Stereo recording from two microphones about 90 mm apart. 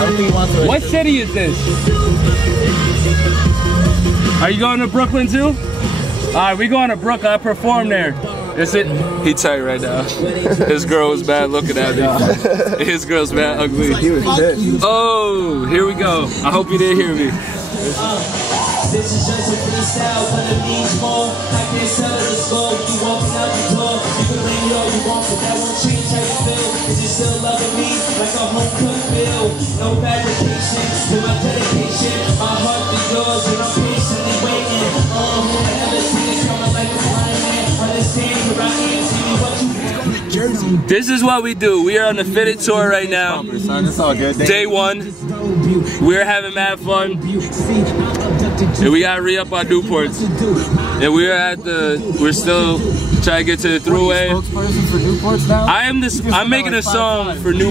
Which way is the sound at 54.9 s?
65° left (ahead or behind).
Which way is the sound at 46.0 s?
5° left (ahead or behind).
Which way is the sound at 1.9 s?
65° right (ahead or behind).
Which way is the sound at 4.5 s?
5° left (ahead or behind).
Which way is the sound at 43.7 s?
50° left (ahead or behind).